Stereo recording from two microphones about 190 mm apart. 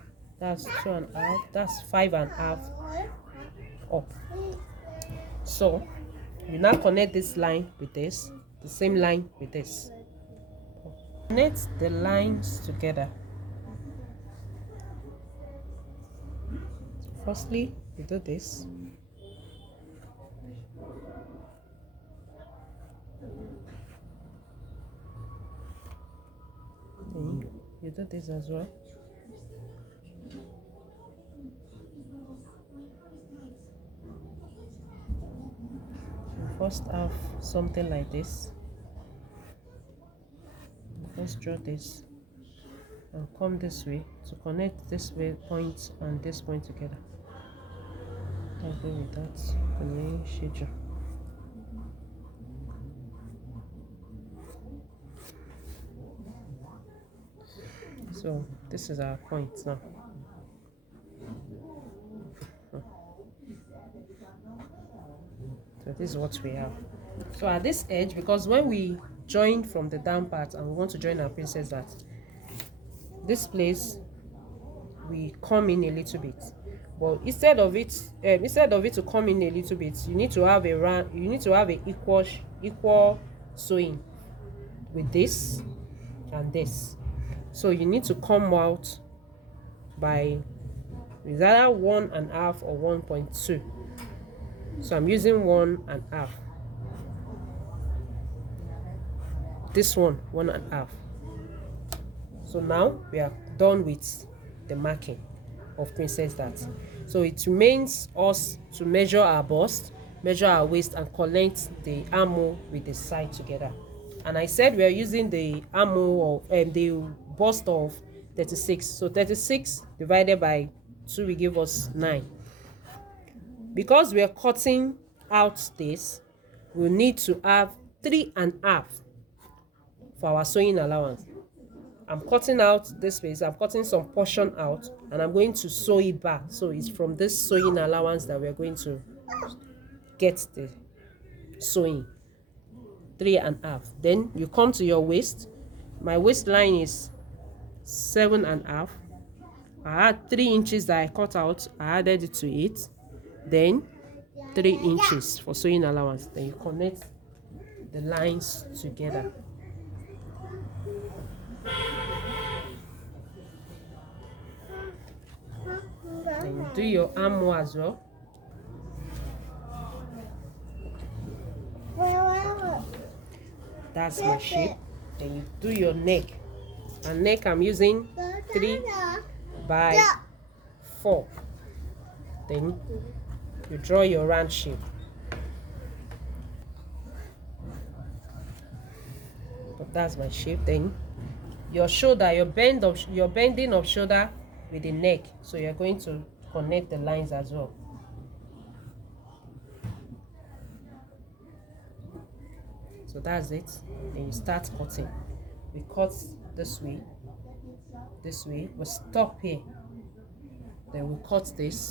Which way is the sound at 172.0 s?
40° right (ahead or behind).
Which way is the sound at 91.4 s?
70° right (ahead or behind).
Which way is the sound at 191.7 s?
70° right (ahead or behind).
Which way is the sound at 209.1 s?
60° right (ahead or behind).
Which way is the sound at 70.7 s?
60° right (ahead or behind).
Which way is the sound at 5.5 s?
60° right (ahead or behind).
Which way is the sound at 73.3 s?
65° right (ahead or behind).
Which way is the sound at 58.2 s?
50° right (ahead or behind).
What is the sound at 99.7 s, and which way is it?
Speech, 65° right (ahead or behind).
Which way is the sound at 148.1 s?
50° right (ahead or behind).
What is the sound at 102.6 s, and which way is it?
A woman's voice, 65° right (ahead or behind).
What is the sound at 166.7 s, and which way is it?
Speech, 65° right (ahead or behind).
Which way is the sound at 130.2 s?
45° right (ahead or behind).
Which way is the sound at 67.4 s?
60° right (ahead or behind).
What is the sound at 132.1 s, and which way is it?
Speech, 50° right (ahead or behind).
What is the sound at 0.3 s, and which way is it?
A woman's voice, 65° right (ahead or behind).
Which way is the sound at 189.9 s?
50° right (ahead or behind).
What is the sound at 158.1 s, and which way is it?
Speech, 65° right (ahead or behind).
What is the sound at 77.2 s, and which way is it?
A woman's voice, 75° right (ahead or behind).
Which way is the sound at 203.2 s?
60° right (ahead or behind).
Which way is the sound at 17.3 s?
45° right (ahead or behind).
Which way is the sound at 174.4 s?
60° right (ahead or behind).